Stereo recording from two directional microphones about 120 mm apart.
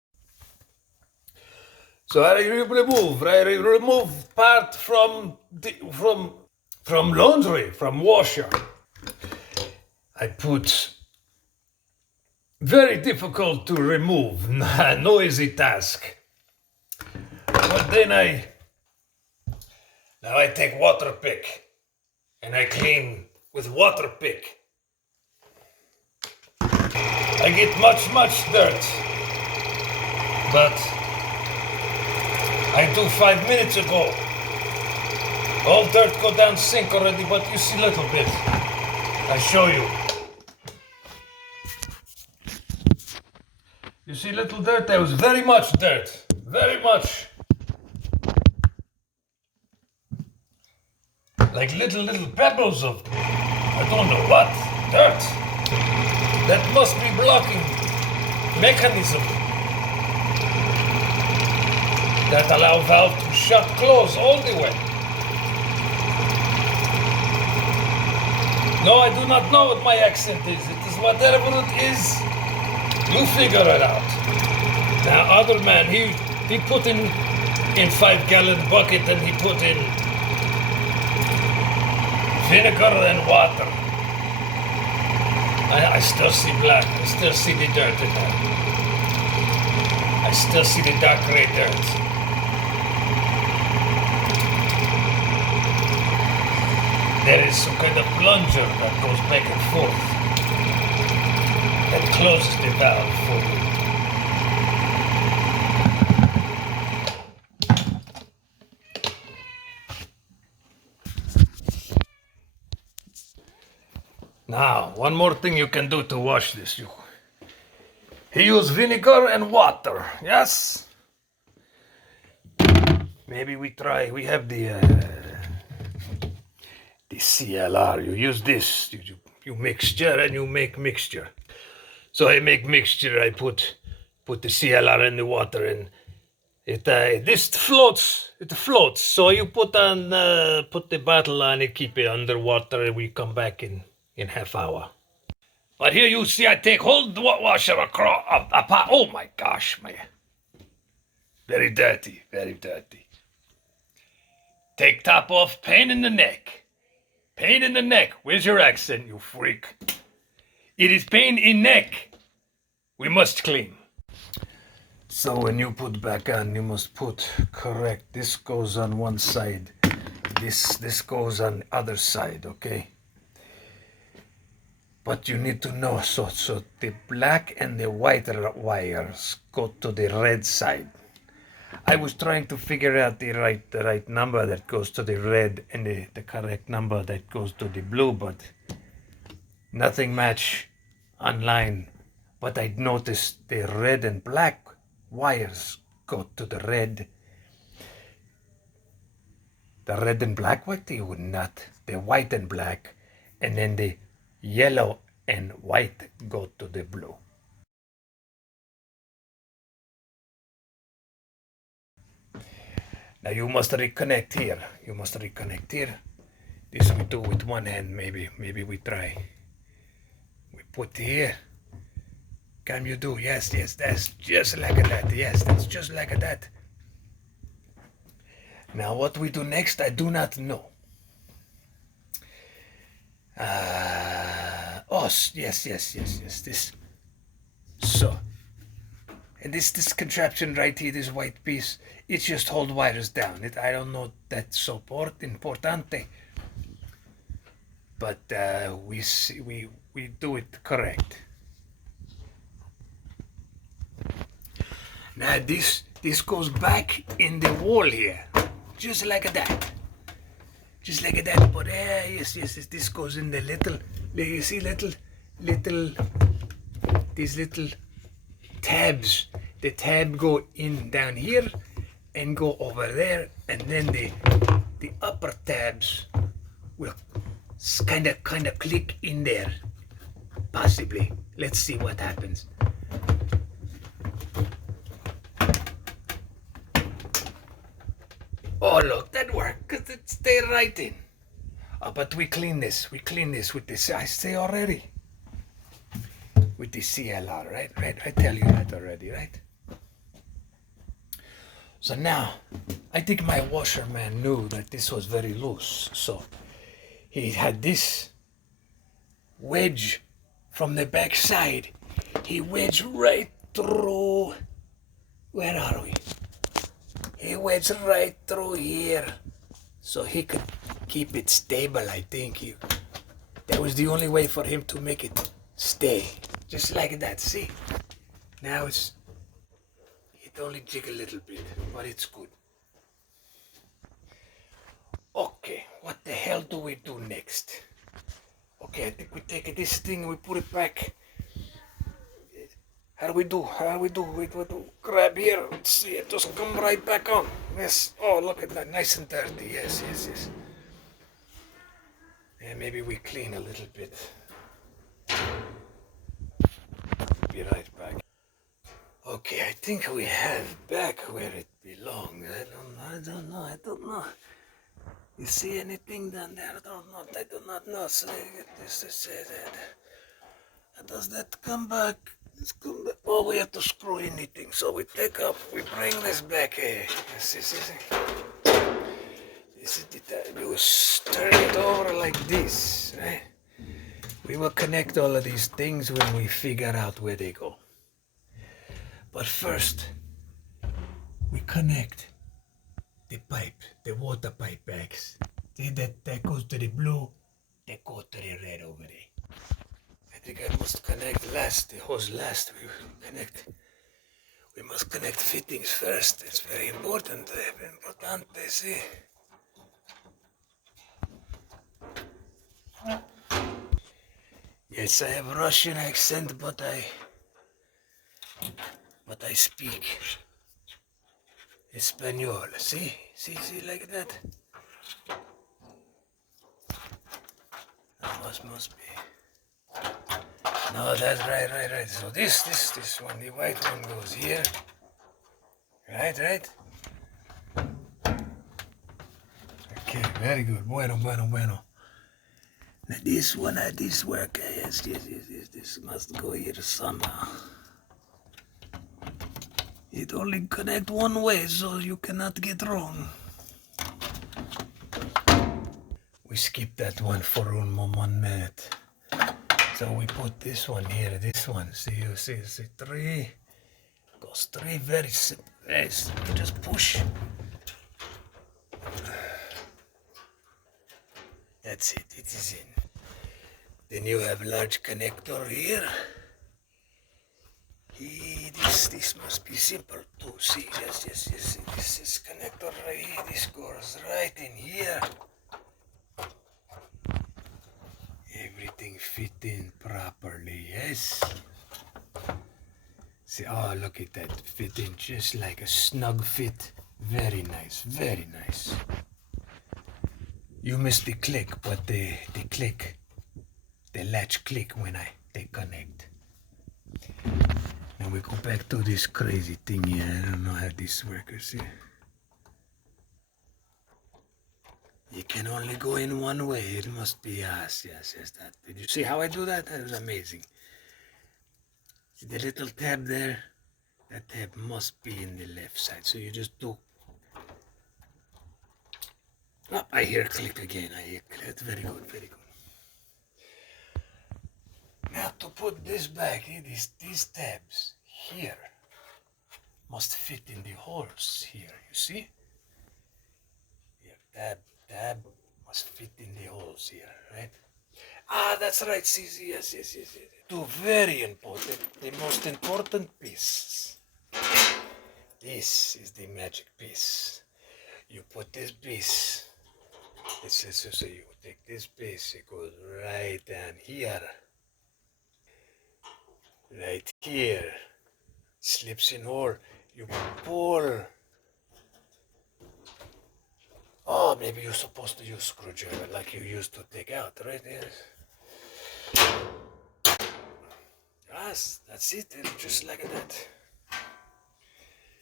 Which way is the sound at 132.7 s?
15° left (ahead or behind).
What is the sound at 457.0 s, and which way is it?
Speech, 30° left (ahead or behind).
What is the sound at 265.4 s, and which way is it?
Speech, 30° left (ahead or behind).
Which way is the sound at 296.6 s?
25° left (ahead or behind).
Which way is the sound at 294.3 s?
35° left (ahead or behind).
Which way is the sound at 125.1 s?
20° left (ahead or behind).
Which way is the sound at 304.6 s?
25° left (ahead or behind).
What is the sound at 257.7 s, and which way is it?
Speech, 30° left (ahead or behind).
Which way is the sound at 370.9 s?
45° left (ahead or behind).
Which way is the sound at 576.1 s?
25° left (ahead or behind).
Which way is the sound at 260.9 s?
25° left (ahead or behind).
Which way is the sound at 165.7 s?
15° left (ahead or behind).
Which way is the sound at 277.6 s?
20° left (ahead or behind).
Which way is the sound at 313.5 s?
60° left (ahead or behind).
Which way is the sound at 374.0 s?
25° left (ahead or behind).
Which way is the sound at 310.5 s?
60° left (ahead or behind).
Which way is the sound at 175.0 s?
35° left (ahead or behind).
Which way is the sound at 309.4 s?
45° left (ahead or behind).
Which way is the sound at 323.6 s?
40° left (ahead or behind).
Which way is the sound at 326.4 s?
25° left (ahead or behind).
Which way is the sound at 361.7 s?
5° left (ahead or behind).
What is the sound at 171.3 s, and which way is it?
Speech, 35° left (ahead or behind).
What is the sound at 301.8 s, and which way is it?
Speech, 30° left (ahead or behind).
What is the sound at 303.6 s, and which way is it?
Speech, 50° left (ahead or behind).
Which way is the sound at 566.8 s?
10° left (ahead or behind).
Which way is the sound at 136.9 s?
15° left (ahead or behind).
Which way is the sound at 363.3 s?
25° right (ahead or behind).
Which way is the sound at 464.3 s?
30° left (ahead or behind).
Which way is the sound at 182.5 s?
5° left (ahead or behind).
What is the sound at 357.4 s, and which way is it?
Speech, 15° left (ahead or behind).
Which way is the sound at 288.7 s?
20° left (ahead or behind).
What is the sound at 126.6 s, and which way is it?
Speech, 15° left (ahead or behind).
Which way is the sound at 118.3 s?
25° left (ahead or behind).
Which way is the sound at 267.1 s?
25° left (ahead or behind).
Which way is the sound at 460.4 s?
15° left (ahead or behind).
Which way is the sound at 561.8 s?
5° left (ahead or behind).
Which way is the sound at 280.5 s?
15° left (ahead or behind).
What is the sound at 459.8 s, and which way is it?
Speech, 30° left (ahead or behind).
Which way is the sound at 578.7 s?
25° left (ahead or behind).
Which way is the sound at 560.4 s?
20° left (ahead or behind).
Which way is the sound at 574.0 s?
20° left (ahead or behind).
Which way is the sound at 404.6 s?
60° right (ahead or behind).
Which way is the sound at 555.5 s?
10° left (ahead or behind).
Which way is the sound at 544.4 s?
15° right (ahead or behind).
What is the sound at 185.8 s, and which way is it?
Speech, centre (ahead or behind).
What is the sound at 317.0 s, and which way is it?
Speech, 25° left (ahead or behind).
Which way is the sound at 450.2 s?
25° left (ahead or behind).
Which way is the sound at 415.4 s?
35° left (ahead or behind).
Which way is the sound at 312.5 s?
35° left (ahead or behind).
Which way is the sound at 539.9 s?
Centre (ahead or behind).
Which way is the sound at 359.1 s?
15° left (ahead or behind).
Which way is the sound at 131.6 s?
10° left (ahead or behind).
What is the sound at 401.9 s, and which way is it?
Speech, 20° right (ahead or behind).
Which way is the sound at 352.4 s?
20° left (ahead or behind).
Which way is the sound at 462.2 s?
5° left (ahead or behind).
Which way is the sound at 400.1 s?
5° right (ahead or behind).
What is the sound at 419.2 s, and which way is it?
Speech, 55° left (ahead or behind).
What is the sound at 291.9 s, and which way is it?
Speech, 25° left (ahead or behind).